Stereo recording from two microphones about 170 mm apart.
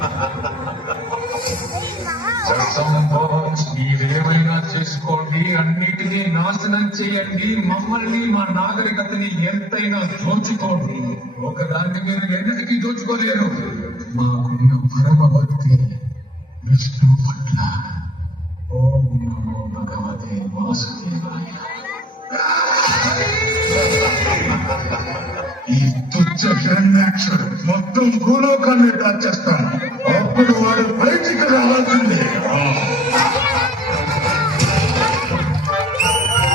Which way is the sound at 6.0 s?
25° left (ahead or behind).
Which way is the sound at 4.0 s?
25° left (ahead or behind).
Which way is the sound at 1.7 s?
20° right (ahead or behind).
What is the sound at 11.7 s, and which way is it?
A man's voice, 25° left (ahead or behind).